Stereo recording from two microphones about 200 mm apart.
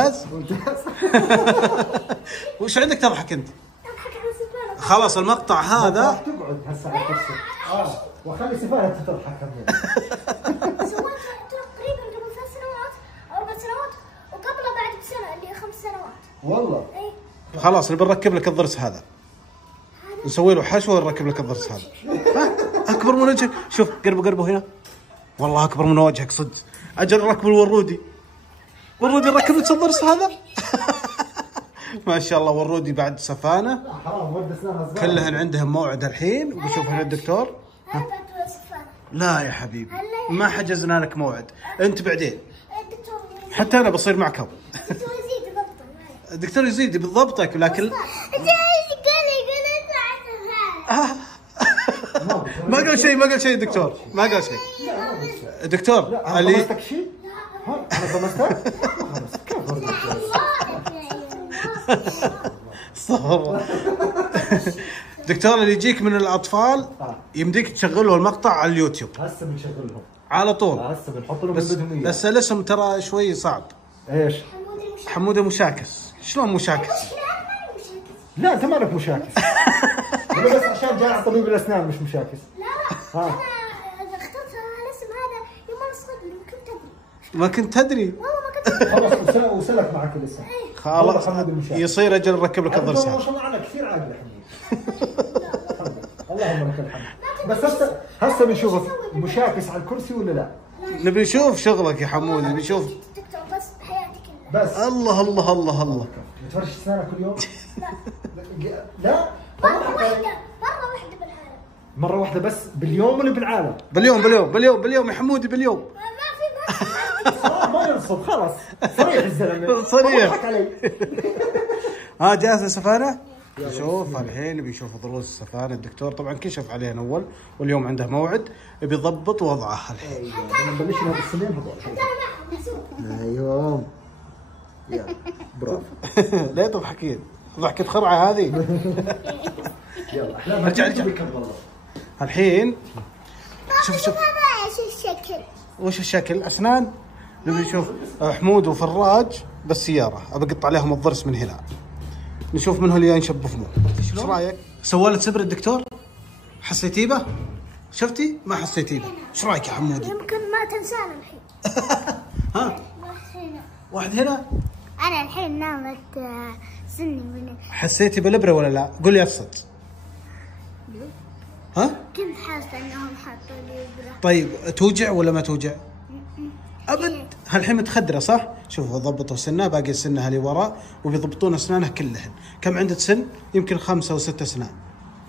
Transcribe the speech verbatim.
ممتاز. وش عندك تضحك انت؟ خلاص المقطع هذا تقعد هسه على الكرسي اه وخلي سفالة تضحك كمان. سويت تقريبا قبل ثلاث سنوات او اربع سنوات وقبله بعد بسنه اللي هي خمس سنوات. والله؟ اي. خلاص نبي نركب لك الضرس هذا. نسوي له حشو ونركب لك الضرس هذا. اكبر من وجهك، شوف قربه قربه هنا. والله اكبر من وجهك صدق. اجل نركب الورودي. ورودي نركب لك الضرس هذا. ما شاء الله ورودي بعد سفانه. كلهن عندهم موعد الحين وبشوف هنا الدكتور. لا يا حبيبي ما حجزنا لك موعد، انت بعدين. حتى انا بصير معكم. الدكتور يزيد يضبطك. الدكتور يزيد بضبطك لكن ما قال شيء ما قال شيء الدكتور ما قال شيء. الدكتور اللي ضمستك شيء؟ انا ضمستك؟ استغفر دكتور اللي يجيك من الاطفال يمديك تشغل له المقطع على اليوتيوب. هسه بنشغل لهم على طول. هسه بنحط لهم بس, بس الاسم ترى شوي صعب. ايش؟ حموده مشاكس. شلون مشاكس؟ لا انت مالك مشاكس. انا بس عشان جاي على طبيب الاسنان مش مشاكس. لا لا انا اخترت الاسم هذا يوم انا صغير ما كنت ادري. ما كنت تدري؟ والله ما كنت ادري. خلاص وسلك معك الاسم. خلاص يصير اجل نركب لك الضرس هذا. ما شاء الله عليك كثير عاقل يا حبيبي. اللهم لك الحمد. بس هسه هسه بنشوفك مشاكس على الكرسي ولا لا؟ نبي نشوف شغلك يا حمود، نبي نشوف. دكتور بس بحياتي كلها. بس الله الله الله الله. بتفرش اسنانك كل يوم؟ لا. لا؟ مرة واحدة، مرة واحدة بالعالم. مرة واحدة بس باليوم ولا بالعالم؟ باليوم باليوم باليوم باليوم يا حمودي باليوم. ما في ما ما ينصب خلاص صريح الزلمة. صريح. ضحك علي. ها جاهز للسفانة؟ شوف الحين بيشوف ضروس السفانة. الدكتور طبعا كشف علينا اول واليوم عنده موعد بيضبط وضعها الحين. ايوه بنبلشنا بالسنين هذول. ايوه يلا برافو. ليه تضحكين؟ ضحكة خرعة هذه. يلا ارجع ارجع الحين. شوف شوف ايش الشكل؟ وش الشكل؟ اسنان؟ نبي نشوف حمود وفراج بالسيارة، ابى اقطع عليهم الضرس من هنا. نشوف من هو اللي ينشب بفمه. ايش رايك؟ سوى له سبر الدكتور؟ حسيتي به؟ شفتي؟ ما حسيتي به. ايش رايك يا حمودي؟ يمكن ما تنسانا الحين. ها؟ واحد هنا. واحد هنا؟ انا الحين نامت سني من. حسيتي بالابره ولا لا؟ قولي الصدق. ها؟ كنت حاسه انهم حطوا لي ابره. طيب توجع ولا ما توجع؟ ابد. هالحين متخدره صح؟ شوفوا ضبطوا سنه، باقي سنها اللي وراء وبيضبطون اسنانه كلهن. كم عندك سن؟ يمكن خمسه او ست اسنان.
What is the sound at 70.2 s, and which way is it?
A man's voice, 5° left (ahead or behind).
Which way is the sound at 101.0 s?
5° left (ahead or behind).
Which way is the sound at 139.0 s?
10° left (ahead or behind).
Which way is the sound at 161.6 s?
Centre (ahead or behind).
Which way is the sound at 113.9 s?
20° left (ahead or behind).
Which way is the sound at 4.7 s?
Centre (ahead or behind).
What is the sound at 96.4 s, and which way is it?
Chuckle, 5° left (ahead or behind).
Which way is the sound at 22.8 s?
5° left (ahead or behind).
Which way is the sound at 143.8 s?
Centre (ahead or behind).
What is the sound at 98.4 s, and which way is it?
A man's voice, centre (ahead or behind).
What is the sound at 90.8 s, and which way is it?
A man's voice, 5° left (ahead or behind).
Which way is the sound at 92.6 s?
Centre (ahead or behind).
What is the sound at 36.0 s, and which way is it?
Speech, 15° left (ahead or behind).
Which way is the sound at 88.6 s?
5° left (ahead or behind).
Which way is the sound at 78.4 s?
Centre (ahead or behind).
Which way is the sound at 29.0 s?
5° left (ahead or behind).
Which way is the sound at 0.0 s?
Centre (ahead or behind).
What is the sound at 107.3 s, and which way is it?
A woman's voice, 5° left (ahead or behind).